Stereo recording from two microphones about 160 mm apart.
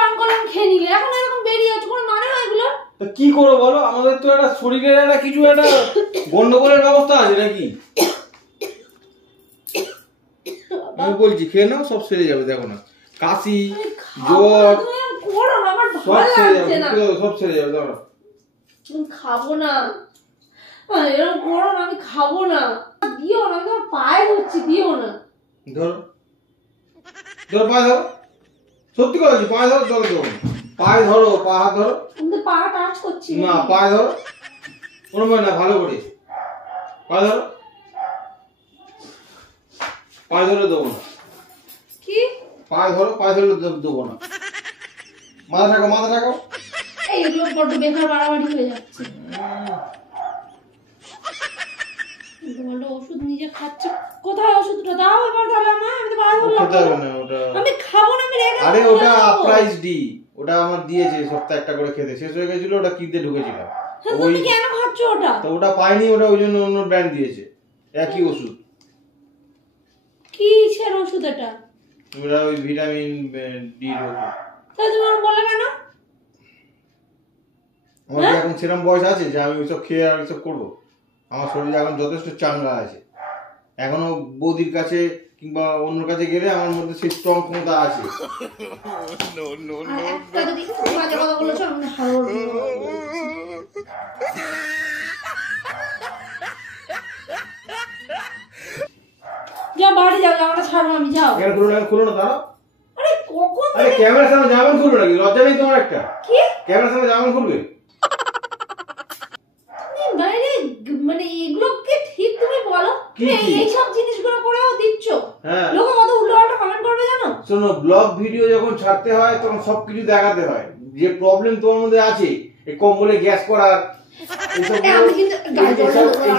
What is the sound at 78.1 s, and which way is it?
A woman's voice, 55° left (ahead or behind).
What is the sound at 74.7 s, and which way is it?
A child's voice, 40° left (ahead or behind).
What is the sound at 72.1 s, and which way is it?
Speech, 55° left (ahead or behind).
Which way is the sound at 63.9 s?
40° left (ahead or behind).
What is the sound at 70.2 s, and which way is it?
A child's voice, 40° left (ahead or behind).